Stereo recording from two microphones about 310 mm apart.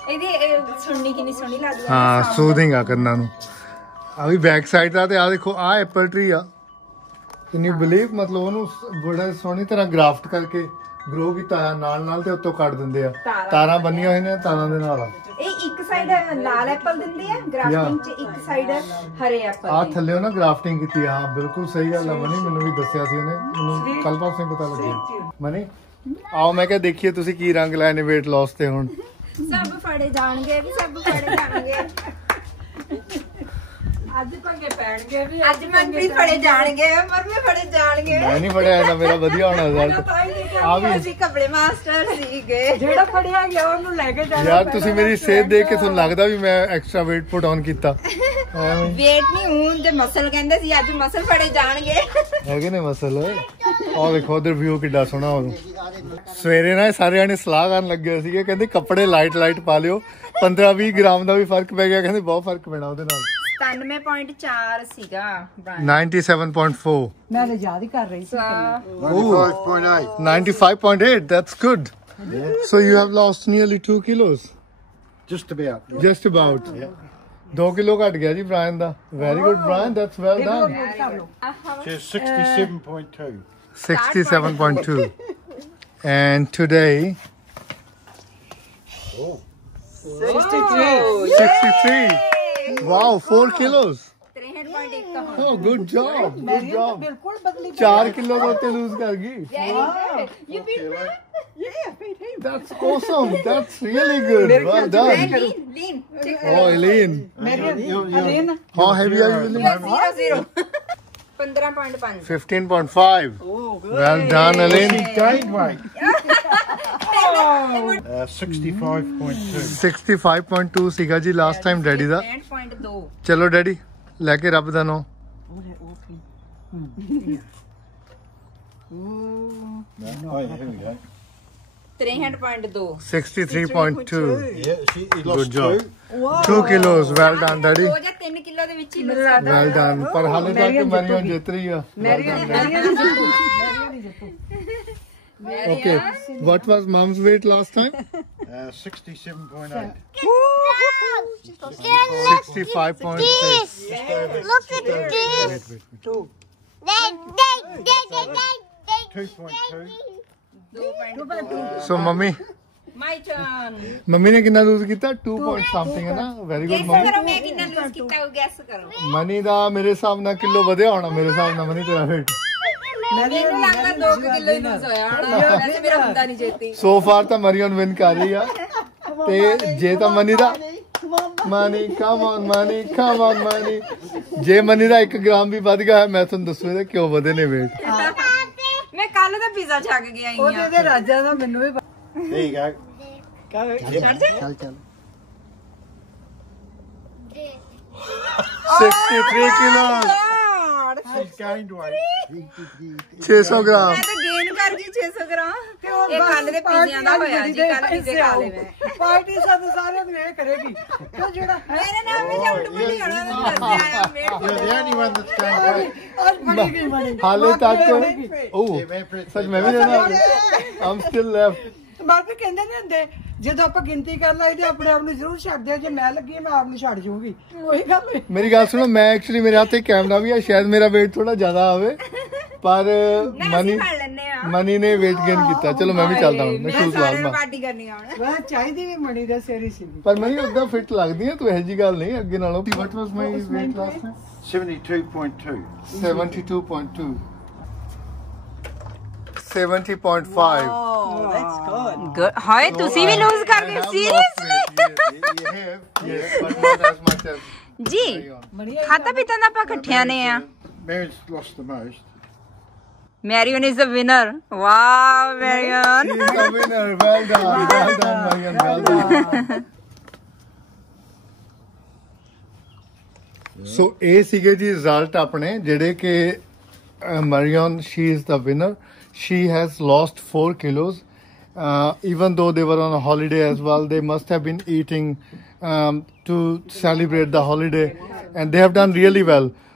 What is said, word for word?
ਇਹਦੀ ਸੁਣਨੀ ਕਿੰਨੀ ਸੋਹਣੀ ਲੱਗਦੀ ਹੈ ਹਾਂ ਸੂਦਿੰਗ ਆ ਕੰਨਾਂ ਨੂੰ ਆ ਵੀ ਬੈਕ ਸਾਈਡ ਦਾ ਤੇ ਆ ਦੇਖੋ ਆ ਐਪਲ ਟਰੀ ਆ ਕਿੰਨੀ ਬਲੀਵ ਮਤਲਬ ਉਹਨੂੰ ਬੜਾ ਸੋਹਣੀ ਤਰ੍ਹਾਂ ਗ੍ਰਾਫਟ ਕਰਕੇ ਗਰੋ ਕੀਤਾ ਆ ਨਾਲ ਨਾਲ ਤੇ ਉੱਤੋਂ ਕੱਟ ਦਿੰਦੇ ਆ ਤਾਰਾਂ ਬੰਨੀਆਂ ਹੋਈਆਂ ਨੇ ਤਾਰਾਂ ਦੇ ਨਾਲ ਇਹ ਇੱਕ ਸਾਈਡ ਲਾਲ ਐਪਲ ਦਿੰਦੇ ਆ ਗ੍ਰਾਫਟਿੰਗ ਚ ਇੱਕ ਸਾਈਡ ਹਰੇ ਐਪਲ ਆ ਥੱਲੇ ਨਾ ਗ੍ਰਾਫਟਿੰਗ ਕੀਤੀ ਆ ਹਾਂ ਬਿਲਕੁਲ ਸਹੀ ਗੱਲ ਆ ਮਨੀ ਮੈਨੂੰ ਵੀ ਦੱਸਿਆ ਸੀ ਉਹਨੇ ਮੈਨੂੰ ਕੱਲ ਪਾਸੇ ਪਤਾ ਲੱਗਿਆ ਮਨੀ ਆਓ ਮੈਂ ਕਿਹਾ ਦੇਖੀਏ ਤੁਸੀਂ ਕੀ ਰੰਗ ਲਾਏ ਨੇ weight loss ਤੇ ਹੁਣ ਸਭ ਫੜੇ ਜਾਣਗੇ ਵੀ ਸਭ ਫੜੇ ਜਾਣਗੇ ਅੱਜ ਪੰਗੇ ਪੈਣਗੇ ਵੀ ਅੱਜ ਮਨਪ੍ਰੀਤ ਫੜੇ ਜਾਣਗੇ ਮਰਮੇ ਫੜੇ ਜਾਣਗੇ ਮੈਂ ਨਹੀਂ ਫੜਿਆ ਤਾਂ ਮੇਰਾ ਵਧੀਆ ਹੋਣਾ ਰਿਜ਼ਲਟ ਆ ਵੀ ਅਸੀਂ ਕੱਪੜੇ ਮਾਸਟਰ ਸੀਗੇ ਜਿਹੜਾ ਫੜਿਆ ਗਿਆ ਉਹਨੂੰ ਲੈ ਕੇ ਜਾਣਾ ਯਾਰ ਤੁਸੀਂ ਮੇਰੀ ਸਿਹਤ ਦੇਖ ਕੇ ਤੁਹਾਨੂੰ ਲੱਗਦਾ ਵੀ ਮੈਂ ਐਕਸਟਰਾ weight ਪੁੱਟ ਔਨ ਕੀਤਾ weight ਨਹੀਂ ਹੁਣ ਤੇ ਮਸਲ ਕਹਿੰਦੇ ਸੀ ਅੱਜ ਮਸਲ ਫੜੇ ਜਾਣਗੇ ਹੈਗੇ ਨੇ ਮਸਲ ਆਹ ਦੇਖੋ ਉਧਰ ਵਿਊ ਕਿੱਡਾ ਸੋਹਣਾ ਹੋ ਸਵੇਰੇ ਨਾ ਸਾਰੇ ਜਾਣੇ ਸਲਾਹ ਕਰਨ ਲੱਗੇ ਸੀਗੇ ਕਹਿੰਦੇ ਕੱਪੜੇ ਲਾਈਟ ਲਾਈਟ ਪਾ ਲਿਓ ਪੰਦਰਾਂ ਵੀਹ ਗ੍ਰਾਮ ਦਾ ਵੀ ਫਰਕ ਪੈ ਗਿਆ ਕਹਿੰਦੇ ਬਹੁਤ ਫਰਕ ਪੈਣਾ ਉਹਦੇ ਨਾਲ ਸਤਾਨਵੇਂ ਪੁਆਇੰਟ ਚਾਰ ਸੀਗਾ ninety-seven point four ਮੈਂ ਤਾਂ ਯਾਦ ਹੀ ਕਰ ਰਹੀ ਸੀ ninety-five point eight ninety-five point eight that's good yeah. So you have lost nearly two kilos just about just about yeah. two kilo ਘਟ ਗਿਆ ਜੀ Brian the very good Brian that's well done sixty-seven point two sixty-seven point two and today oh sixty-three sixty-three Wow, four kilos. Oh, good job. Good job. Four kilos होते lose कर गई. Wow. You beat me? Yeah, I beat him. That's awesome. That's really good. Well done. Lean, lean. Oh, Eileen. Eileen. How heavy are you, Eileen? Zero, zero. fifteen point five. fifteen point five. Oh, good. Well done, Eileen. Gained weight. Uh, sixty-five point two sixty-five point two ਸੀਗਾ ਜੀ last time daddy ਦਾ ਚਲੋ daddy ਲੈ ਕੇ ਰੱਬ ਦਾ ਨਾਮ three point two sixty-three point two good job two kilos well done daddy ਦੋ ਜਾਂ ਤਿੰਨ kilo ਦੇ ਵਿੱਚ ਹੀ well done ਪਰ ਹਾਲੇ ਤੱਕ ਮੈਰੀਆਂ ਜਿੱਤ ਰਹੀ ਆ Okay, what was mom's weight last time? Uh, sixty-seven point eight. sixty-five point six. Look at this. Two. two point two. So, mommy. My turn. Mummy ने कितना lose किया? two point something है ना? Very good, mummy. guess करो मैं कितना lose किया वो guess करो. Mani दा मेरे साथ ना किलो बढ़े होना मेरे साथ ना mani तेरा weight. ਮੈਨੂੰ ਲੱਗਦਾ ਦੋ ਕਿਲੋ ਹੀ ਲੂਜ਼ ਹੋਇਆ ਹੋਣਾ ਵੈਸੇ ਮੇਰਾ ਹੁੰਦਾ ਨਹੀਂ ਜੇਤੀ ਸੋ ਫਾਰ ਤਾਂ ਮਰੀਅਨ ਵਿਨ ਕਰ ਰਹੀ ਆ ਤੇ ਜੇ ਤਾਂ money the money come on money come on money ਜੇ ਮਨੀ ਦਾ ਇੱਕ ਗ੍ਰਾਮ ਵੀ ਵੱਧ ਗਿਆ ਮੈਂ ਤੁਹਾਨੂੰ ਦੱਸੂਗਾ ਕਿਉਂ ਵਧੇ ਨੇ weight ਮੈਂ ਕੱਲ ਦਾ ਪੀਜ਼ਾ ਛੱਕ ਕੇ ਆਈ ਆ ਉਹ ਦੇ ਰਾਜਾ ਦਾ ਮੈਨੂੰ ਵੀ ਠੀਕ ਆ ਚੱਲ ਚੱਲ sixty-three kilos ਛੇ ਸੌ ਗ੍ਰਾਮ ਮੈਂ ਤਾਂ ਗੇਨ ਕਰ ਗਈ ਛੇ ਸੌ ਗ੍ਰਾਮ ਤੇ ਉਹ ਕੱਲ ਦੇ ਪੀਜ਼ਿਆਂ ਦਾ ਹੋਇਆ ਜੀ ਕੱਲ ਪੀਜ਼ੇ ਖਾ ਲਏ ਮੈਂ ਪਾਰਟੀ ਸਭ ਸਾਰਿਆਂ ਨੂੰ ਇਹ ਕਰੇਗੀ ਤੇ ਜਿਹੜਾ ਮੇਰੇ ਨਾਮ ਵੀ ਜੰਟ ਬੁੱਢੀ ਹੋਣਾ ਮੈਨੂੰ ਦੱਸਿਆ ਮੇਰੇ ਯਾਨੀ ਵਨ ਦਸ ਕਾਈ ਅੱਜ ਬਣੀ ਗਈ ਬਣੀ ਹਾਲੇ ਤੱਕ ਉਹ ਸੱਚ ਮੈਂ ਵੀ ਜਾਣਾ ਆਮ ਸਟਿਲ ਲੈਫਟ ਬਾਕੀ ਕਹਿੰਦੇ ਨਹੀਂ ਹੁੰਦੇ ਜਦੋਂ ਆਪਾਂ ਗਿਣਤੀ ਕਰ ਲਾਈਦੇ ਆਪਣੇ ਆਪ ਨੂੰ ਜ਼ਰੂਰ ਛੱਡਦੇ ਜੇ ਮੈਂ ਲੱਗੀ ਮੈਂ ਆਪ ਨੂੰ ਛੱਡ ਜੂਗੀ ਉਹੀ ਗੱਲ ਮੇਰੀ ਗੱਲ ਸੁਣੋ ਮੈਂ ਐਕਚੁਅਲੀ ਮੇਰੇ ਹੱਥ ਤੇ ਕੈਮਰਾ ਵੀ ਆ ਸ਼ਾਇਦ ਮੇਰਾ weight ਥੋੜਾ ਜ਼ਿਆਦਾ ਆਵੇ ਪਰ ਮਨੀ ਮਨੀ ਨੇ weight gain ਕੀਤਾ ਚਲੋ ਮੈਂ ਵੀ ਚੱਲਦਾ ਹਾਂ ਮੈਂ ਸ਼ੂਜ਼ ਲਾ ਲਵਾਂ ਪਾਰਟੀ ਕਰਨੀ ਆਉਣਾ ਵਾ ਚਾਹੀਦੀ ਵੀ ਮਣੀ ਦਾ ਸੇਰੀ ਸੀ ਪਰ ਮਨੀ ਉਦਾਂ ਫਿੱਟ ਲੱਗਦੀ ਹੈ ਤੂੰ ਇਹੋ ਜੀ ਗੱਲ ਨਹੀਂ ਅੱਗੇ ਨਾਲੋਂ what was my weight last time seventy-two point two seventy-two point two seventy point five. Oh, that's good. Good. Hi, तुसी भी lose कर गए seriously? You have, yes, but not as much as. जी. खाता पीता ना पा कठिया ने या. Mary's lost the most. Marion is the winner. Wow, Marion. She's the winner. Well done. Well done, Marion. Well done. So, ये सीगे जी result अपने जेडे के Marion, she is the winner. She has lost four kilos. Uh, even though they were on a holiday as well, they must have been eating um, to celebrate the holiday, and they have done really well.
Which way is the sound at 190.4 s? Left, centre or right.
Left.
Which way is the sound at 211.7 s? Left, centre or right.
Centre.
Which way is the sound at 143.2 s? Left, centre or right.
Centre.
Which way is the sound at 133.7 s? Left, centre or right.
Centre.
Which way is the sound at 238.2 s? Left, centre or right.
Left.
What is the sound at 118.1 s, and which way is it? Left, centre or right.
A man's voice, centre.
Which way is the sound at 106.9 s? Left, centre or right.
Right.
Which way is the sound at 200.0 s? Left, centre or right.
Centre.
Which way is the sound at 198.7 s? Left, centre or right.
Centre.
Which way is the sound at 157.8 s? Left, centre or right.
Centre.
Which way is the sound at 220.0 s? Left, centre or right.
Left.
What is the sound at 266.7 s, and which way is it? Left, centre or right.
Speech, centre.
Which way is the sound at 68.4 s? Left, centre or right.
Centre.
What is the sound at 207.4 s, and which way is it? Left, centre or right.
A woman's voice, left.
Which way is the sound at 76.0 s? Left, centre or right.
Right.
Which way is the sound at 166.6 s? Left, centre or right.
Left.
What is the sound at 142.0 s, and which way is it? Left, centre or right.
Speech, left.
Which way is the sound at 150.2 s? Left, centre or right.
Left.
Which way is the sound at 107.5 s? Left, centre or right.
Left.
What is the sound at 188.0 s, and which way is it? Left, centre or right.
A man's voice, centre.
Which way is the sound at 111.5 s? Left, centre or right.
Centre.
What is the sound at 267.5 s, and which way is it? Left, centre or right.
Music, centre.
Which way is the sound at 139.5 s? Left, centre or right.
Centre.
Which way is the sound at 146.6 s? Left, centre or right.
Right.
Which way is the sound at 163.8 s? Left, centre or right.
Right.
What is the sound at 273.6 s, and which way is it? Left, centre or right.
Speech, right.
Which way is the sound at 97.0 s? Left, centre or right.
Centre.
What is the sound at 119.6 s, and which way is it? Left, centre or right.
A man's voice, centre.